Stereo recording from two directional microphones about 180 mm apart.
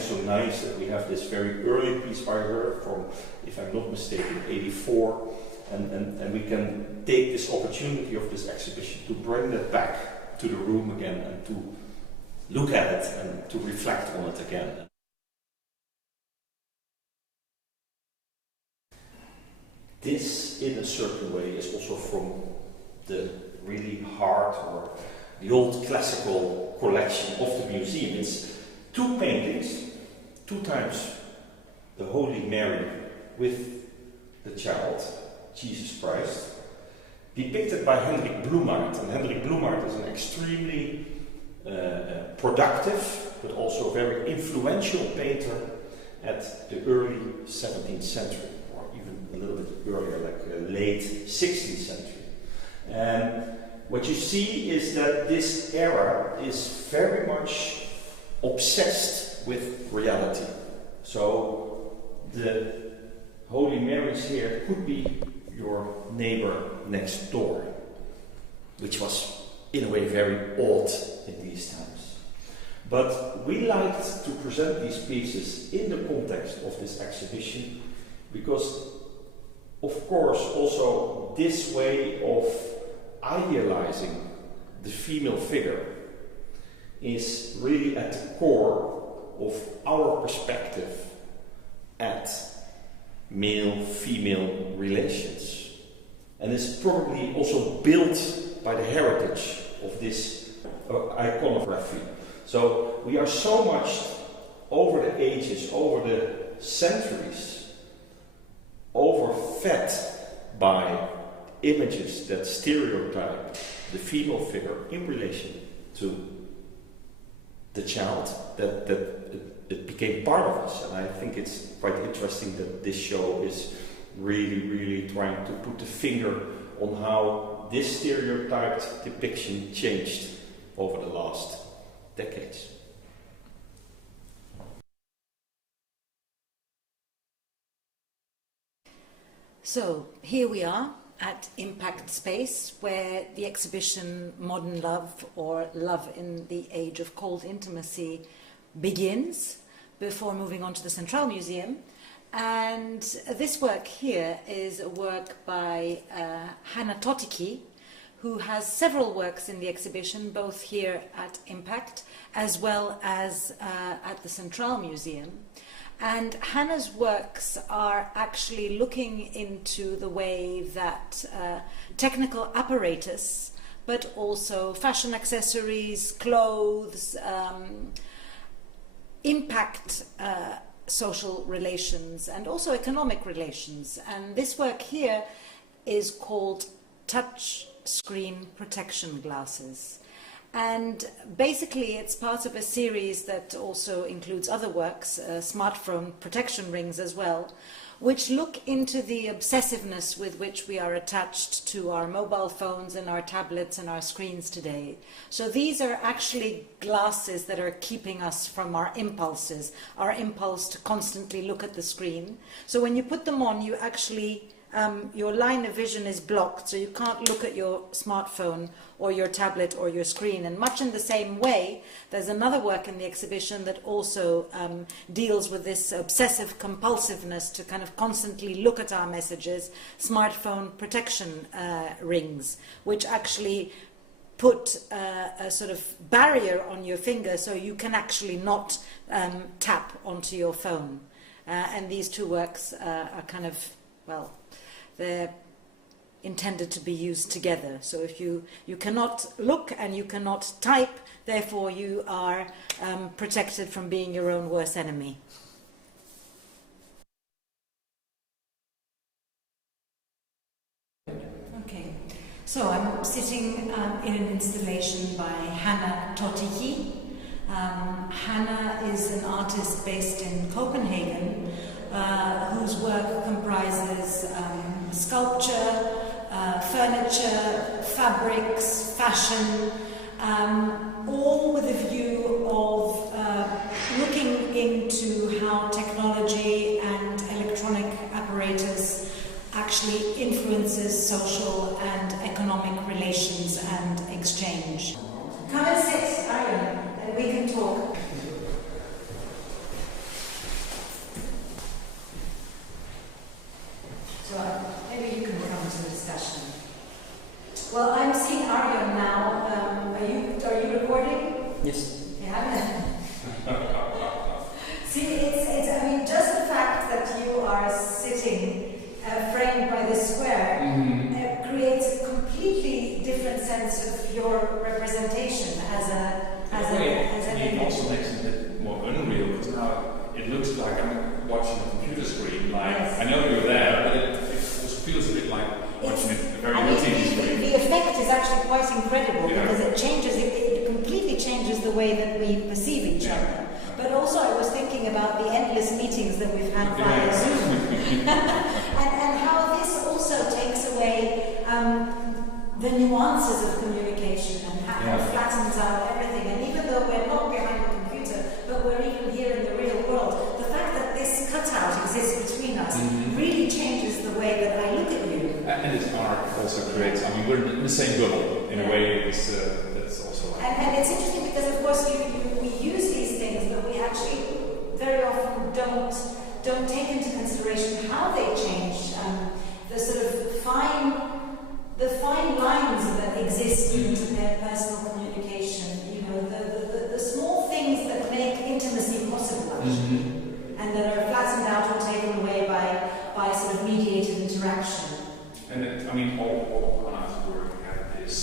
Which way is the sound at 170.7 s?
40° right (ahead or behind).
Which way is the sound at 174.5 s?
40° right (ahead or behind).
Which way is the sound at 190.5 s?
40° right (ahead or behind).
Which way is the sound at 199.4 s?
45° right (ahead or behind).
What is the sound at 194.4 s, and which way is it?
A woman's voice, 40° right (ahead or behind).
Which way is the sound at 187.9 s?
45° right (ahead or behind).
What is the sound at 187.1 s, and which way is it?
A woman's voice, 45° right (ahead or behind).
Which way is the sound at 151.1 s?
45° right (ahead or behind).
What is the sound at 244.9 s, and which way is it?
A woman's voice, 45° right (ahead or behind).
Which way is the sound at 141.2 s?
45° right (ahead or behind).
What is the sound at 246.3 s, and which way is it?
A woman's voice, 45° right (ahead or behind).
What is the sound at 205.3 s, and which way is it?
A woman's voice, 40° right (ahead or behind).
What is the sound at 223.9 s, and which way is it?
A woman's voice, 45° right (ahead or behind).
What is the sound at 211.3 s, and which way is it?
A woman's voice, 45° right (ahead or behind).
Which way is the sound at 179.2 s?
45° right (ahead or behind).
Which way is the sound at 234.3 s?
45° right (ahead or behind).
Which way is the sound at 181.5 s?
40° right (ahead or behind).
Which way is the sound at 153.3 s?
45° right (ahead or behind).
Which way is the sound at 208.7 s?
45° right (ahead or behind).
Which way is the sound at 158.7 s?
45° right (ahead or behind).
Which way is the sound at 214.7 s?
45° right (ahead or behind).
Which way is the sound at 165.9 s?
45° right (ahead or behind).